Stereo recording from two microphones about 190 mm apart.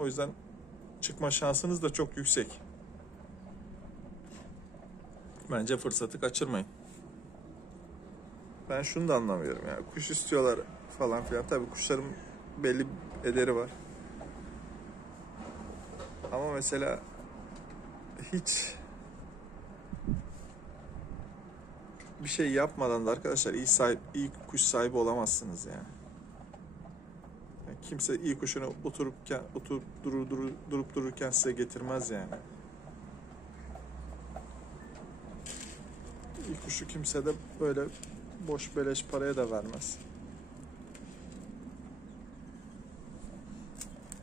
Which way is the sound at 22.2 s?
Centre (ahead or behind).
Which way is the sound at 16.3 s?
10° right (ahead or behind).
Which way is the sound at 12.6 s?
10° right (ahead or behind).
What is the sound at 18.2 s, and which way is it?
Speech, 15° right (ahead or behind).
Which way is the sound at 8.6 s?
15° right (ahead or behind).